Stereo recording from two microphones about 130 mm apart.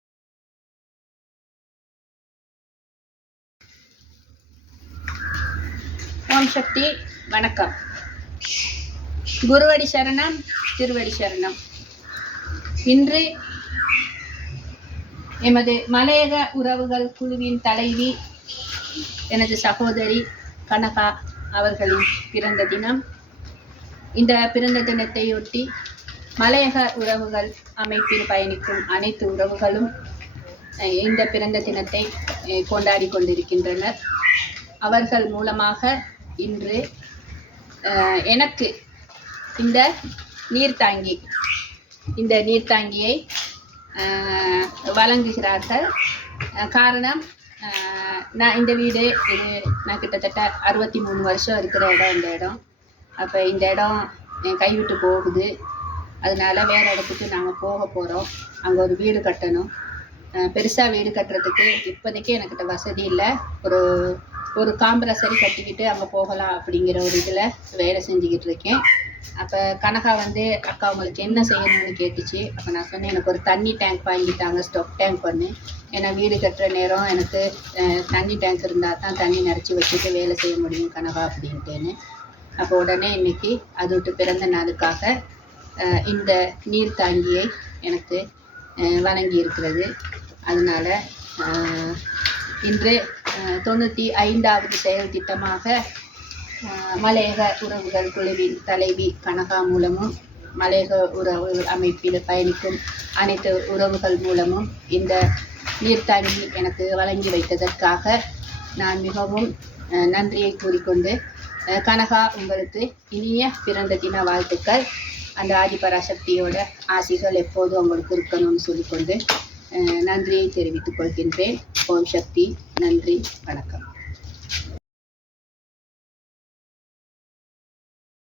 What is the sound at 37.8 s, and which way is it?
Speech, 25° right (ahead or behind).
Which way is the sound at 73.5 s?
25° right (ahead or behind).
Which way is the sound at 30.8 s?
25° right (ahead or behind).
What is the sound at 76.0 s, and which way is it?
Speech, 25° right (ahead or behind).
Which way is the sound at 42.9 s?
25° right (ahead or behind).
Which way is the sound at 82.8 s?
25° right (ahead or behind).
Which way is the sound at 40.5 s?
20° right (ahead or behind).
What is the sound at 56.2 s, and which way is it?
Speech, 25° right (ahead or behind).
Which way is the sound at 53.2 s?
25° right (ahead or behind).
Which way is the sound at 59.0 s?
25° right (ahead or behind).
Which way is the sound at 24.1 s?
20° right (ahead or behind).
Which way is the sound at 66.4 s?
25° right (ahead or behind).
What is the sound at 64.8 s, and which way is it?
Speech, 30° right (ahead or behind).